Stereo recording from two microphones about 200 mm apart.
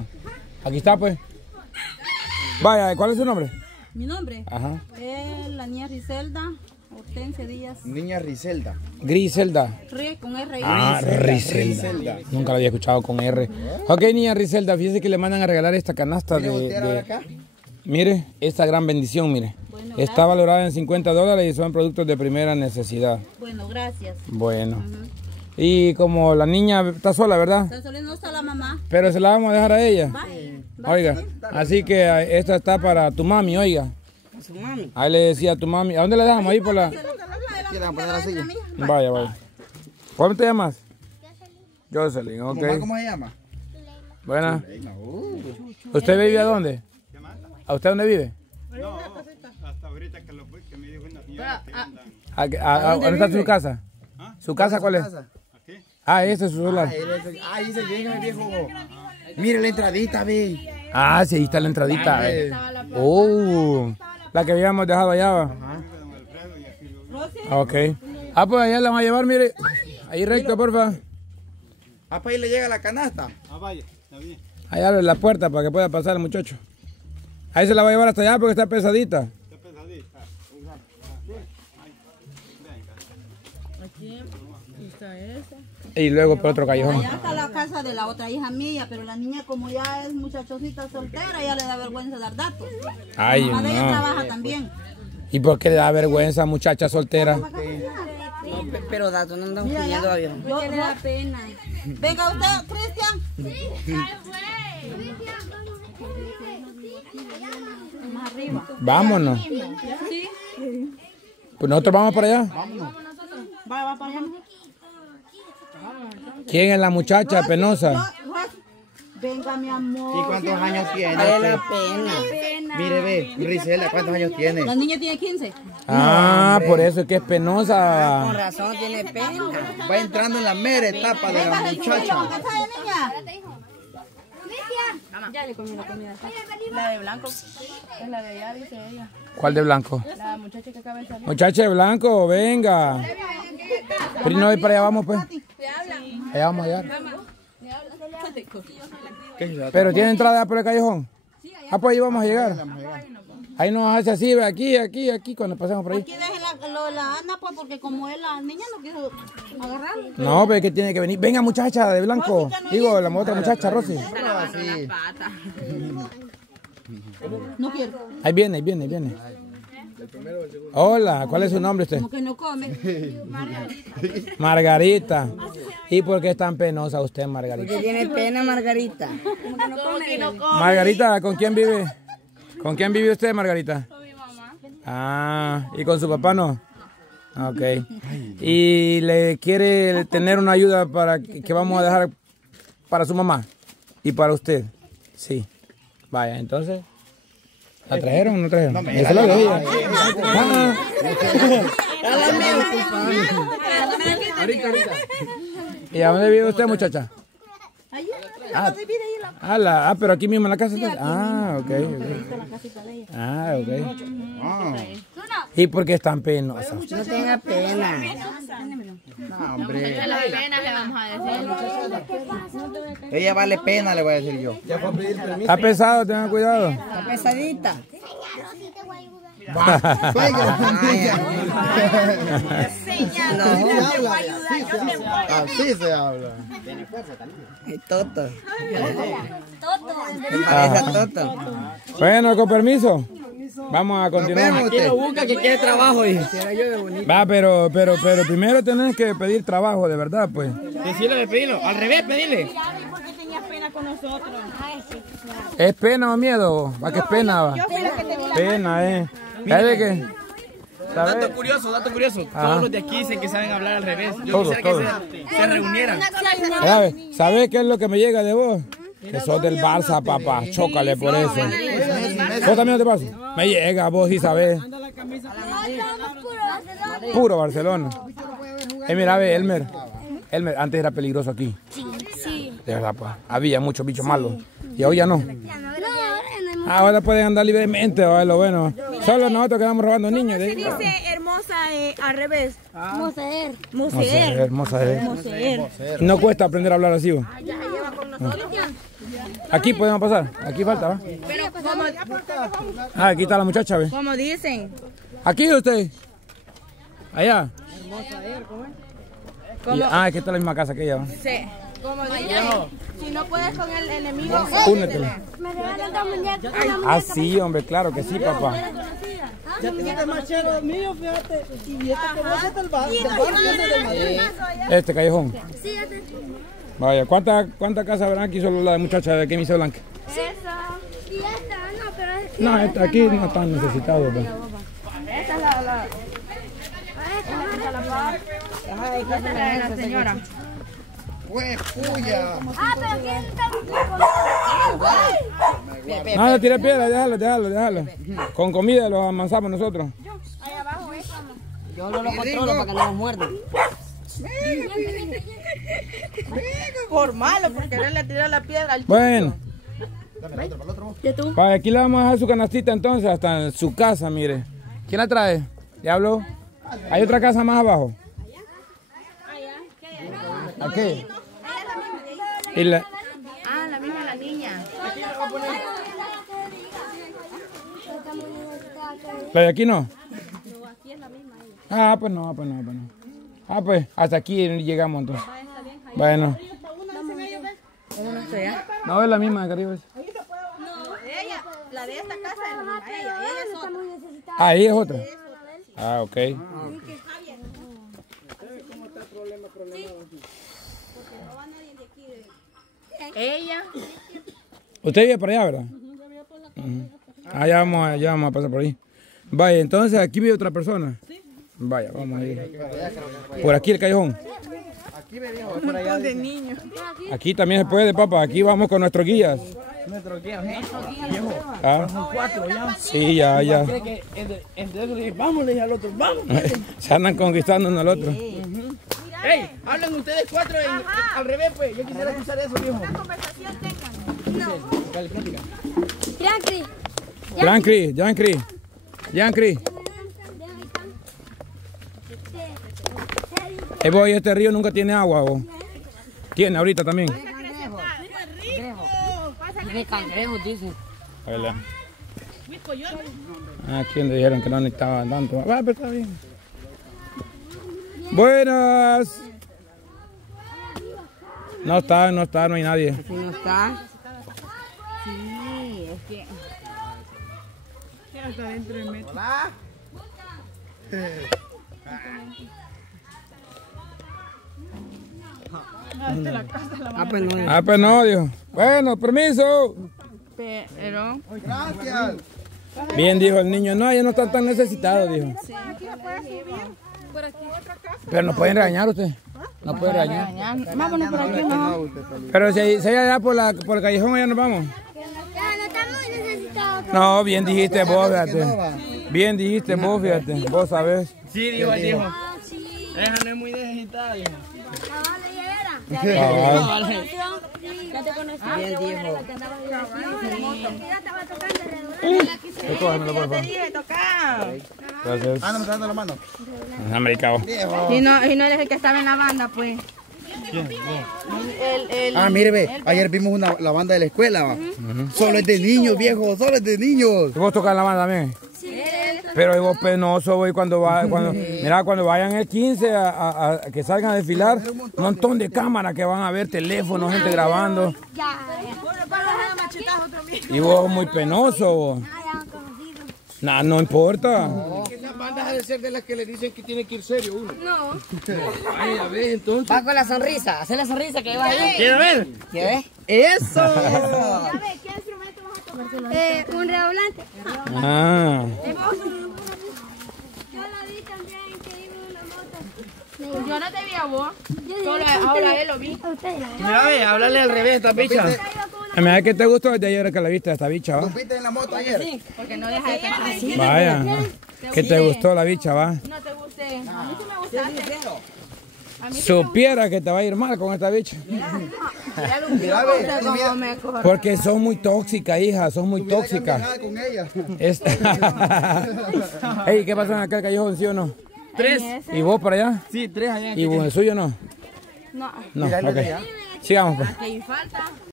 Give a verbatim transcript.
Aquí está, pues. Vaya, ¿cuál es su nombre? Mi nombre. Ajá. Es la niña Riselda Hortensia Díaz. Niña Riselda. Griselda. R con R. Ah, Riselda. Riselda. Nunca la había escuchado con R. Ok, niña Riselda, fíjese que le mandan a regalar esta canasta de, de... acá? Mire, esta gran bendición, mire. Bueno, está valorada en cincuenta dólares y son productos de primera necesidad. Bueno, gracias. Bueno. Uh-huh. Y como la niña está sola, ¿verdad? Está sola, no está la mamá. Pero se la vamos a dejar a ella. Bye. Oiga, Bye. Así que esta está para tu mami, oiga. Su mami. Ahí le decía a tu mami. ¿A dónde la dejamos? Ahí por la... Vaya, vaya. ¿Cómo te llamas? Jocelyn. Jocelyn, ok. ¿Cómo se llama? Buena. ¿Usted vive a dónde? ¿A usted dónde vive? No, hasta ahorita que lo fui, que me dijo una señora que andan. ¿A, a, a, ¿Dónde está su casa? ¿Ah? ¿Su casa cuál es? ¿Aquí? Ah, ese es su celular. Ah, ahí se llega el viejo. Mire la entradita, ve. Ah, sí, ahí está la entradita. Oh, la que habíamos dejado allá, va. Ajá. Ok. Ah, pues allá la vamos a llevar, mire. Ahí recto, porfa. Ah, pues ahí le llega la canasta. Ah, vaya, está bien. Ahí abre la puerta para que pueda pasar el muchacho. Ahí se la va a llevar hasta allá porque está pesadita. Está pesadita. Aquí está esa. Y luego por otro callejón. Allá está la casa de la otra hija mía, pero la niña como ya es muchachosita soltera, ya le da vergüenza dar datos. Ay, la mamá de ella trabaja también. ¿Y por qué le da vergüenza, muchacha soltera? No, pero datos no andan pidiendo avión. Yo le da pena. Venga usted, Cristian. Sí, más arriba. Vámonos. Sí. Pues nosotros vamos para allá. Vámonos. Va, va para allá. ¿Quién es la muchacha penosa? Venga, mi amor. ¿Y cuántos años tiene? Vale la pena. Mire, ve, Riselda, ¿cuántos años tiene? La niña tiene quince. Ah, no, por eso es que es penosa. Ah, con razón tiene pena. Va entrando en la mera etapa de la muchacha. Ya le comí la comida. La de blanco. Es la de allá, dice ella. ¿Cuál de blanco? La muchacha que acaba de salir. Muchacha de blanco, venga. Pero no, para allá vamos, pues. Allá vamos allá. Pero tiene entrada por el callejón. Ah, pues ahí vamos a llegar. Ahí nos hace así, aquí, aquí, aquí, cuando pasemos por ahí. Aquí deje la, lo, la Ana, pues, porque como es la niña no quiso agarrarlo. No, pero es que tiene que venir. Venga, muchacha de blanco. Digo, la otra muchacha, Rosy. No quiero. Ahí viene, ahí viene, ahí viene. Hola, ¿cuál es su nombre usted? Como que no come. Margarita. Margarita. ¿Y por qué es tan penosa usted, Margarita? Porque tiene pena, Margarita. Como que no come. No come. Margarita, ¿con quién vive? ¿Con quién vive usted, Margarita? Con mi mamá. Ah, ¿y con su papá no? Ok. ¿Y le quiere tener una ayuda para que vamos a dejar para su mamá? ¿Y para usted? Sí. Vaya, entonces... ¿La trajeron o no trajeron? No, me la doy. Ah. ¿Y a dónde vive usted, muchacha? Ah, ah, la, ah, pero aquí mismo en la casa. Ah, ok. okay. Ah, ok. Ah. ¿Y por qué es tan penosa? No tenga pena. No, hombre. No le pena, le vamos a decir. Ella vale pena, le voy a decir yo. Está pesado, tengan cuidado. Está pesadita. Va. Así se habla. Tiene fuerza también. Y Toto. Toto. Me parece a Toto. Bueno, con permiso. Vamos a continuar. Aquí lo busca que quiere trabajo. Va, pero, pero, pero primero tenés que pedir trabajo, de verdad, pues. Decirlo de pedirlo. Al revés, pedirle. ¿Por qué tenías pena con nosotros? ¿Es pena o miedo? ¿Va que es pena? Va? Pena, eh. ¿Sabes qué? Dato curioso, dato curioso. Ajá. Todos los de aquí dicen que saben hablar al revés. Yo todos, quisiera todos. que se, se reunieran. ¿Sabes qué es lo que me llega de vos? Que sos del Barça, papá. Chócale por eso. ¿Vos también te pasa? Me llega, vos sí sabés. Puro Barcelona. Eh, mira, ve, Elmer. Elmer, antes era peligroso aquí. Sí, sí. De verdad, pues. Había muchos bichos malos. Y hoy ya no. Ahora pueden andar libremente, es lo bueno. Solo nosotros quedamos robando niños. ¿Cómo se dice hermosa eh, al revés? Ah. Moseer. Moseer. Moseer. Moseer. No cuesta aprender a hablar así, ¿o? Ah, ya lleva con nosotros. Aquí podemos pasar. Aquí falta, ¿va? Pero, ¿cómo? Ah, aquí está la muchacha, ¿ve? ¿Cómo dicen? Aquí usted. Allá. Hermosa ayer, ¿cómo es? Y, ah, es que está la misma casa que ella. Sí. Como digo, si no puedes con el enemigo, únete. Me regalan dos muñecas. Ah, sí, hombre, claro que sí, papá. Ya te hiciste machero mío, fíjate. Y este que vos es del barrio, del Madrid. ¿Este callejón? Sí, este. Vaya, ¿cuántas cuánta casas habrán aquí solo la muchacha de camisa blanca? Sí. Esa. Y esta, no, pero es que... No, esta aquí no están necesitados. Esta es la... la... Esta es la par. Esta es la de la señora. ¡Pues puya! Ah, pero ¿quién está con Ah, tira piedra, déjalo, déjalo, déjalo. Con comida los amansamos nosotros. Ahí abajo, eso. Yo no lo controlo para que no nos muerdan. Por malo, por quererle tirar la piedra al Bueno. Para aquí le vamos a dejar su canastita entonces, hasta en su casa, mire. ¿Quién la trae? ¿Ya habló? ¿Hay otra casa más abajo? Aquí. ¿Y la? Ah, la misma la niña. ¿La de aquí no? No, aquí es la misma ella. Ah, pues no, pues no, pues no. Ah, pues hasta aquí llegamos entonces. Bueno. No, es la misma de arriba. No, ella, la de esta casa es la misma, ella, ella es otra. Ah, ella es otra. Ah, ok. ¿Cómo está el problema, problema? Porque no va nadie de aquí. Ella. Usted vive por allá, ¿verdad? Uh-huh. Ah, ya vamos, a, ya vamos a pasar por ahí. Vaya, entonces aquí vive otra persona. Sí. Vaya, vamos a ir. Por aquí el callejón. Aquí me dijo, por allá de niños. Aquí también se puede, papá. Aquí vamos con nuestros guías. Nuestros guías, ¿eh? Ah. Son cuatro ya. Sí, ya, ya. Entre vamos, le dije al otro, vamos. Se andan conquistando uno al otro. Uh-huh. ¡Ey! Hablen ustedes cuatro en, en, al revés, pues. Yo quisiera escuchar eso, viejo. ¿Una conversación tengan? No. Dale, plática. Yankri. Yankri, Yankri. Yankri. Eh, voy, este río nunca tiene agua, vos. Tiene ahorita también. Tiene cangrejos, dice. Hola. Ah, ¿quién le dijeron que no necesitaba tanto? Ah, pero está bien. Buenas. No está, no está, no hay nadie. ¿Sí no está? Sí, es que... Ya está dentro del metro. Hola. Ah, pues no. Ah, pues no, dijo. Bueno, permiso. Pero... Gracias. Bien, dijo el niño. No, ellos no están tan necesitados, dijo. Sí. Por aquí. Pero no pueden regañar usted. No pueden regañar. Vámonos por aquí, mamá. Pero si, si allá por, la, por el callejón, allá nos vamos. No estamos necesitados. No, bien dijiste vos, fíjate. Bien dijiste vos, fíjate. Vos sabés. Sí, dijo el hijo. Esa no es muy necesitada, dijo. Ya te conocí. Bien, dijo. Recógemelo, por favor. Gracias. Ah, no me está dando la mano. Americano. Y no, y no eres el que estaba en la banda, pues. ¿Quién? El, el, ah, mire, ve, ayer vimos una, la banda de la escuela. Uh -huh. Solo es de niños, viejo, solo es de niños. ¿Vos tocas la banda también? Sí. Pero vos penoso, güey, cuando va, cuando, mira, cuando vayan el quince a, a, a que salgan a desfilar, un montón de cámaras que van a ver, teléfonos, gente grabando. Y vos muy penoso, vos. No, no importa. No. Las bandas han de ser de las que le dicen que tiene que ir serio uno. No. Ay, a ver, entonces. Va con la sonrisa, hacer la sonrisa que va ahí. ¿Quieres ver? ¿Quieres? ¡Eso! Ya ve, ¿qué instrumento vas a tocar? Eh, un redoblante. Ah. Yo lo vi también, que iba una moto. Yo no te vi a vos. Solo ahora él lo vi. Mira, ve, háblale al revés, esta bicha. A mí es que te gustó desde ayer que la viste esta bicha, ¿va? ¿Lo viste en la moto ayer? Sí, porque no deja de cantar así. Vaya, que te gustó la bicha, ¿va? No te gusté. A mí sí me gustaste. Supiera que te va a ir mal con esta bicha. Porque son muy tóxicas, hija, son muy tóxicas. Ey, ¿qué pasó en aquel callejón, sí o no? Tres. ¿Y vos para allá? Sí, tres allá. ¿Y vos el suyo no? No. No, ok. Sigamos, pues.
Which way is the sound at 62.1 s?
25° left (ahead or behind).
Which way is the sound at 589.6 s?
5° left (ahead or behind).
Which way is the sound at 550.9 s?
25° left (ahead or behind).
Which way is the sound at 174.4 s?
25° left (ahead or behind).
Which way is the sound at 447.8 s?
45° right (ahead or behind).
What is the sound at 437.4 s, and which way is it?
Speech, 30° left (ahead or behind).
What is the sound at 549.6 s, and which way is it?
Speech, 40° left (ahead or behind).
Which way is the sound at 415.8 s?
40° right (ahead or behind).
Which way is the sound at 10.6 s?
25° left (ahead or behind).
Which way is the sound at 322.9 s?
20° left (ahead or behind).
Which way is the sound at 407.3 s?
40° left (ahead or behind).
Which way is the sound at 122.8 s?
40° right (ahead or behind).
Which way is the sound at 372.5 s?
25° left (ahead or behind).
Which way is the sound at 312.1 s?
40° left (ahead or behind).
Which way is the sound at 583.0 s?
15° right (ahead or behind).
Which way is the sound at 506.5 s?
25° right (ahead or behind).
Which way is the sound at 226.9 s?
50° right (ahead or behind).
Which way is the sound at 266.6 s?
25° left (ahead or behind).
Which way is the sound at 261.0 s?
60° right (ahead or behind).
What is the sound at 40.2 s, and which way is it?
Speech, 15° left (ahead or behind).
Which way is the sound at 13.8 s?
25° left (ahead or behind).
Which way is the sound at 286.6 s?
25° left (ahead or behind).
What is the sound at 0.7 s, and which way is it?
Speech, 40° left (ahead or behind).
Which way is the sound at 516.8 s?
40° left (ahead or behind).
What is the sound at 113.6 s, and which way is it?
Speech, 20° left (ahead or behind).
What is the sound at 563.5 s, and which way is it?
Speech, centre (ahead or behind).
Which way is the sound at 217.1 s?
55° right (ahead or behind).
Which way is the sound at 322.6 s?
40° left (ahead or behind).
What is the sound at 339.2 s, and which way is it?
A woman's voice, 40° right (ahead or behind).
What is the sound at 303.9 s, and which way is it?
Speech, 50° right (ahead or behind).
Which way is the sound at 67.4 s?
15° left (ahead or behind).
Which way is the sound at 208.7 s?
35° left (ahead or behind).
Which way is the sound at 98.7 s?
60° left (ahead or behind).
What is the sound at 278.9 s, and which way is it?
Speech, 5° left (ahead or behind).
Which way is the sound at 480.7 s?
45° right (ahead or behind).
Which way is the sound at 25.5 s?
35° left (ahead or behind).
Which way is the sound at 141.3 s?
30° left (ahead or behind).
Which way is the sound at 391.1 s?
5° left (ahead or behind).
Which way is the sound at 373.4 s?
45° right (ahead or behind).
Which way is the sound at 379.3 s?
30° left (ahead or behind).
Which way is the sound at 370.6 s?
45° left (ahead or behind).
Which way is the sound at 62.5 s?
35° left (ahead or behind).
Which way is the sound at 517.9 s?
50° right (ahead or behind).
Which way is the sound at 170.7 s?
20° left (ahead or behind).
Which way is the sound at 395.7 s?
35° left (ahead or behind).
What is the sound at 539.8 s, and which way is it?
A woman's voice, 70° left (ahead or behind).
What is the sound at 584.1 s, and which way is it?
A man's voice, 35° left (ahead or behind).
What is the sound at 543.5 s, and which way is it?
Speech, 30° left (ahead or behind).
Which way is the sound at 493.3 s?
25° left (ahead or behind).